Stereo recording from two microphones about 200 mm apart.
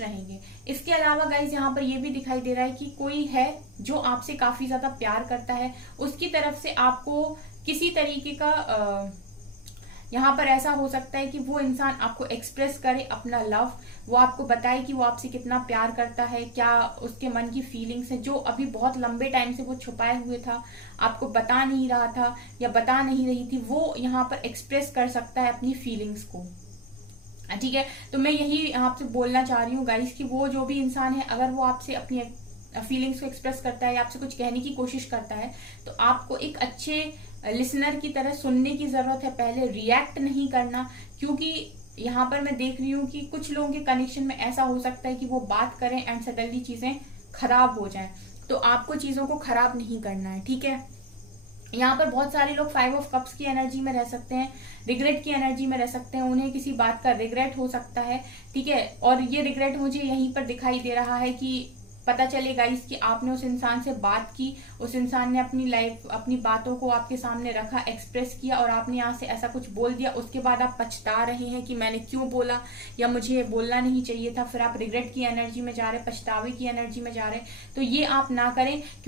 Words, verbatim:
रहेंगे। इसके अलावा गाइज यहाँ पर ये भी दिखाई दे रहा है कि कोई है जो आपसे काफी ज्यादा प्यार करता है, उसकी तरफ से आपको किसी तरीके का आ, यहाँ पर ऐसा हो सकता है कि वो इंसान आपको एक्सप्रेस करे अपना लव, वो आपको बताए कि वो आपसे कितना प्यार करता है, क्या उसके मन की फीलिंग्स है जो अभी बहुत लंबे टाइम से वो छुपाए हुए था, आपको बता नहीं रहा था या बता नहीं रही थी, वो यहाँ पर एक्सप्रेस कर सकता है अपनी फीलिंग्स को। ठीक है, तो मैं यही आपसे बोलना चाह रही हूँ गाइस कि वो जो भी इंसान है, अगर वो आपसे अपनी फीलिंग्स को एक्सप्रेस करता है या आपसे कुछ कहने की कोशिश करता है, तो आपको एक अच्छे लिसनर की तरह सुनने की जरूरत है, पहले रिएक्ट नहीं करना। क्योंकि यहाँ पर मैं देख रही हूँ कि कुछ लोगों के कनेक्शन में ऐसा हो सकता है कि वो बात करें एंड सडनली चीजें खराब हो जाएं, तो आपको चीजों को खराब नहीं करना है। ठीक है, यहाँ पर बहुत सारे लोग फाइव ऑफ कप्स की एनर्जी में रह सकते हैं, रिग्रेट की एनर्जी में रह सकते हैं, उन्हें किसी बात का रिग्रेट हो सकता है। ठीक है, और ये रिग्रेट मुझे यहीं पर दिखाई दे रहा है कि पता चले गाइस कि आपने उस इंसान से बात की, उस इंसान ने अपनी लाइफ अपनी बातों को आपके सामने रखा, एक्सप्रेस किया, और आपने यहाँ से ऐसा कुछ बोल दिया, उसके बाद आप पछता रहे हैं कि मैंने क्यों बोला या मुझे बोलना नहीं चाहिए था, फिर आप रिग्रेट की एनर्जी में जा रहे, पछतावे की एनर्जी में जा रहे, तो ये आप ना करें।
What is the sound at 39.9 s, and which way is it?
A woman's voice, 55° right (ahead or behind).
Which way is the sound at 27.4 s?
50° right (ahead or behind).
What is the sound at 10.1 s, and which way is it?
A woman's voice, 55° right (ahead or behind).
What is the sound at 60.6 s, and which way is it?
A woman's voice, 55° right (ahead or behind).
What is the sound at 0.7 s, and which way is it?
A woman's voice, 50° right (ahead or behind).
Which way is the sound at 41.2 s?
50° right (ahead or behind).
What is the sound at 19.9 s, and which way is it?
A woman's voice, 55° right (ahead or behind).